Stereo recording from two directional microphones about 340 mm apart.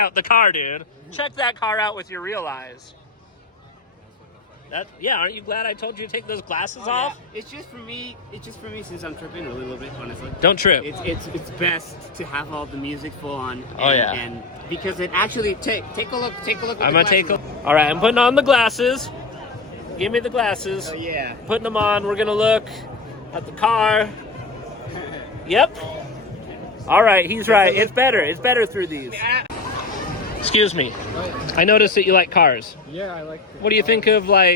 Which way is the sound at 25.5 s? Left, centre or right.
Centre.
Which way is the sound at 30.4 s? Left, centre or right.
Centre.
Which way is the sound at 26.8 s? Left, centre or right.
Centre.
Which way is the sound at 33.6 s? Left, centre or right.
Left.